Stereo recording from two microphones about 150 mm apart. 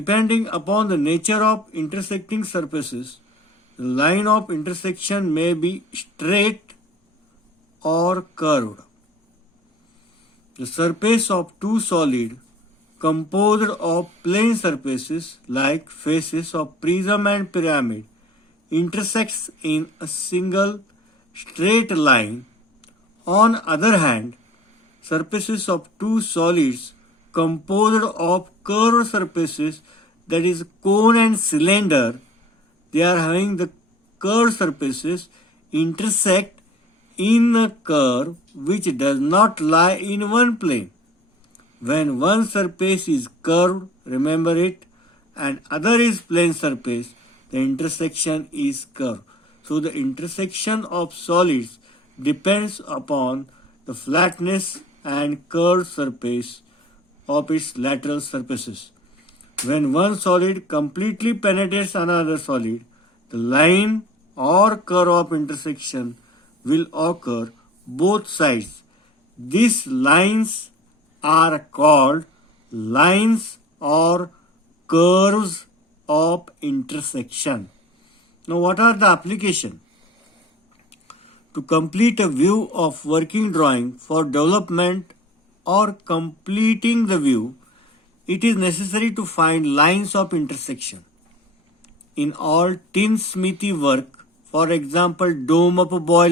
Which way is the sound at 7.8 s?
30° left (ahead or behind).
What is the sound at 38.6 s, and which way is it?
Speech, 40° left (ahead or behind).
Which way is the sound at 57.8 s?
35° left (ahead or behind).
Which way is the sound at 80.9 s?
45° left (ahead or behind).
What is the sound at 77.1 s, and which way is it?
Speech, 35° left (ahead or behind).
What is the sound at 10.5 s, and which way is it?
Speech, 40° left (ahead or behind).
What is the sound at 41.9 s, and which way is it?
Speech, 35° left (ahead or behind).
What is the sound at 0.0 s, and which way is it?
Speech, 35° left (ahead or behind).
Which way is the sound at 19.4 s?
35° left (ahead or behind).